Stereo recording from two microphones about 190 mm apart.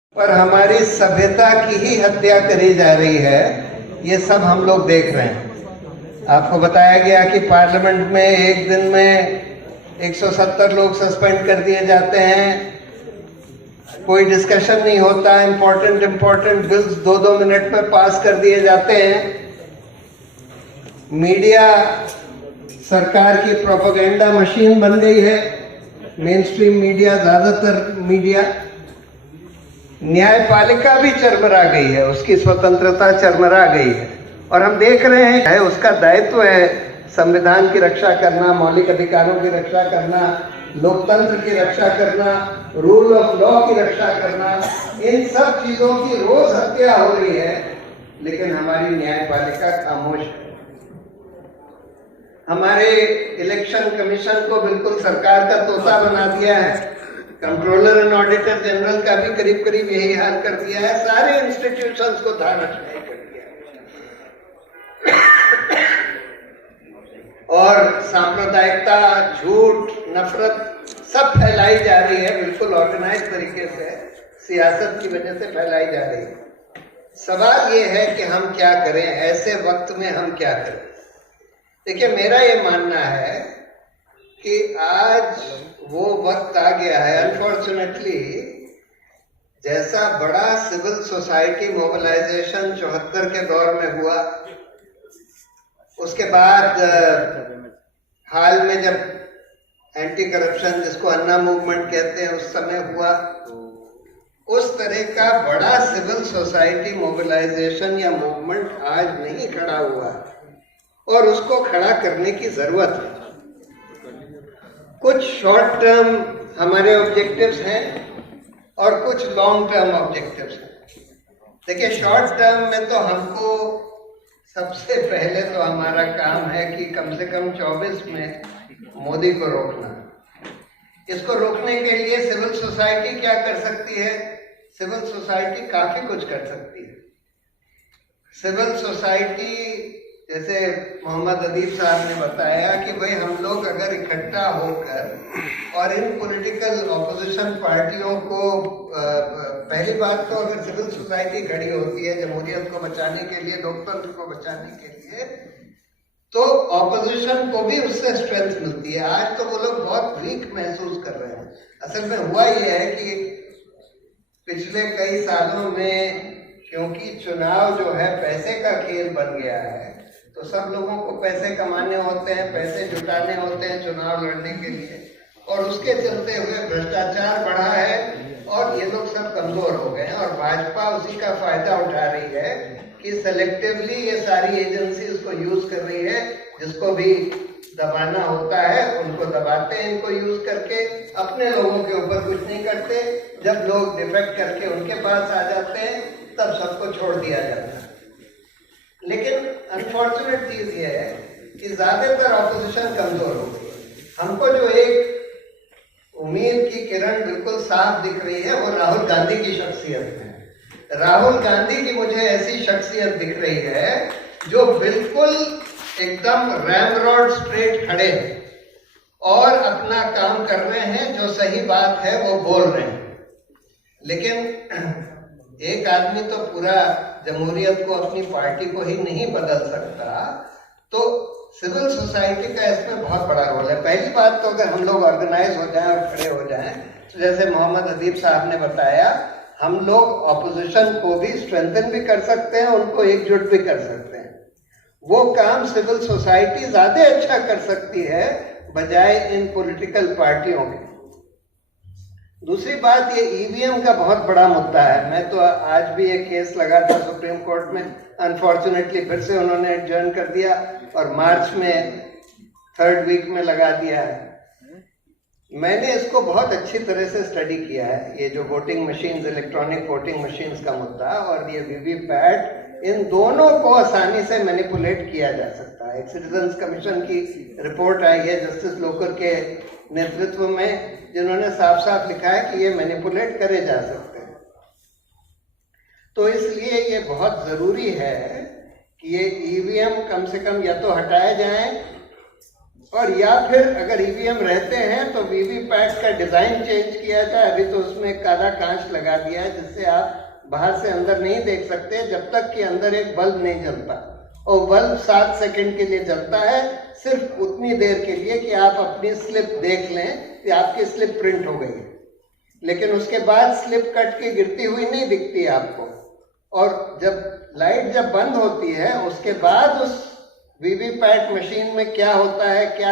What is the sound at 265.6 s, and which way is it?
A man's voice, 45° right (ahead or behind).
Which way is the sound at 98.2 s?
50° right (ahead or behind).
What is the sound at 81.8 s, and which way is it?
A man's voice, 50° right (ahead or behind).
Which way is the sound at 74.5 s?
45° right (ahead or behind).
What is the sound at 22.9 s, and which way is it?
A woman's voice, 40° right (ahead or behind).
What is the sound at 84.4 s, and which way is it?
A man's voice, 50° right (ahead or behind).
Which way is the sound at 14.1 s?
45° right (ahead or behind).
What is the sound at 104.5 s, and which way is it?
A man's voice, 50° right (ahead or behind).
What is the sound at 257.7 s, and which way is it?
A man's voice, 45° right (ahead or behind).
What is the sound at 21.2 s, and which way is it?
A man's voice, 50° right (ahead or behind).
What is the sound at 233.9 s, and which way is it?
A man's voice, 40° right (ahead or behind).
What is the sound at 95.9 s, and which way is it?
A man's voice, 45° right (ahead or behind).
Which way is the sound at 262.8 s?
45° right (ahead or behind).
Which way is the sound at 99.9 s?
45° right (ahead or behind).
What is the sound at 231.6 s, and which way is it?
A man's voice, 50° right (ahead or behind).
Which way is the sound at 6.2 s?
50° right (ahead or behind).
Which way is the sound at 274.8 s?
50° right (ahead or behind).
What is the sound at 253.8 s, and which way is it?
A man's voice, 45° right (ahead or behind).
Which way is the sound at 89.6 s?
50° right (ahead or behind).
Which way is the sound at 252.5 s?
45° right (ahead or behind).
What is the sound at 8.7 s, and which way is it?
A man's voice, 50° right (ahead or behind).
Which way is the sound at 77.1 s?
50° right (ahead or behind).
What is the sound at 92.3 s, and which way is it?
A man's voice, 50° right (ahead or behind).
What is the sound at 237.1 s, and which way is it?
A man's voice, 45° right (ahead or behind).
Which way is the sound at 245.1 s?
45° right (ahead or behind).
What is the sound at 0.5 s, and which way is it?
A man's voice, 45° right (ahead or behind).